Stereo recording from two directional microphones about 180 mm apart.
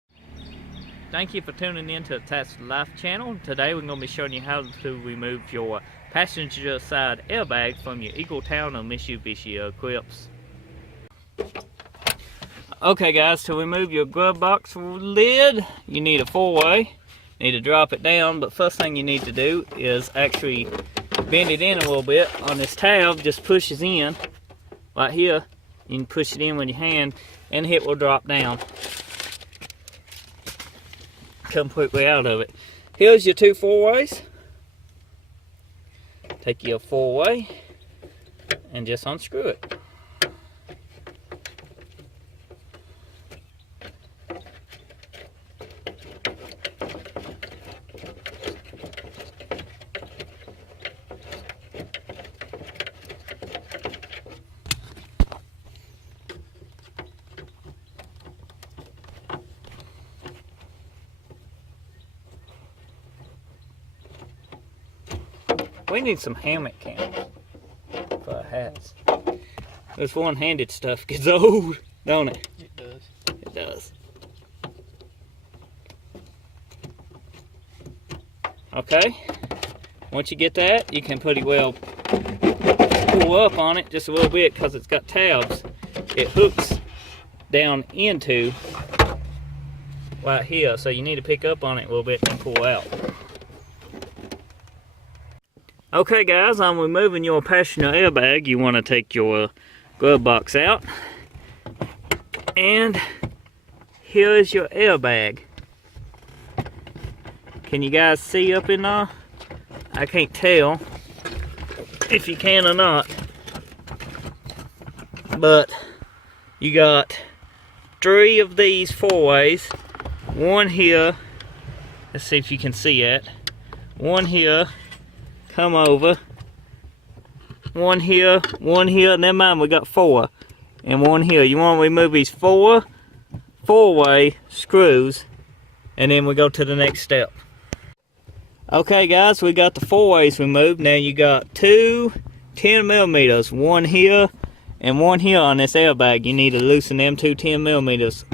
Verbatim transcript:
Thank you for tuning in to the Tax Life channel. Today we're going to be showing you how to remove your passenger side airbag from your Eagletown or Mitsubishi Eclipse. Okay guys, to remove your glove box lid, you need a four-way. You need to drop it down, but first thing you need to do is actually bend it in a little bit. On this tab, just pushes in right here. You can push it in with your hand and it will drop down completely out of it. Here's your two four-ways. Take your four-way and just unscrew it. We need some hammock cams for our hats. This one-handed stuff gets old, don't it? It does. It does. Okay. Once you get that, you can pretty well pull up on it just a little bit because it's got tabs. It hooks down into right here, so you need to pick up on it a little bit and pull out. Okay guys, I'm removing your passenger airbag. You want to take your glove box out. And here is your airbag. Can you guys see up in there? I can't tell if you can or not. But you got three of these four-ways. One here. Let's see if you can see it. One here. Come over. One here, one here, never mind, we got four. And one here. You want to remove these four four-way screws, and then we go to the next step. Okay guys, we got the four-ways removed. Now you got two ten millimeters, one here and one here on this airbag. You need to loosen them two ten millimeters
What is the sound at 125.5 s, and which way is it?
Speech, 40° left (ahead or behind).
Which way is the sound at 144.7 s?
30° left (ahead or behind).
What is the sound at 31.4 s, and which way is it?
Speech, 15° right (ahead or behind).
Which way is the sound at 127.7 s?
25° left (ahead or behind).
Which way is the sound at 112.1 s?
5° left (ahead or behind).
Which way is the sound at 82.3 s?
45° left (ahead or behind).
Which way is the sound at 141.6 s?
55° left (ahead or behind).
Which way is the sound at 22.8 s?
5° right (ahead or behind).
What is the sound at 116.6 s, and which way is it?
Speech, 15° left (ahead or behind).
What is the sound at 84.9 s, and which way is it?
Speech, 35° right (ahead or behind).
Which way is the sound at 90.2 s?
25° right (ahead or behind).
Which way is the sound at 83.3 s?
25° right (ahead or behind).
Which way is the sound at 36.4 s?
20° right (ahead or behind).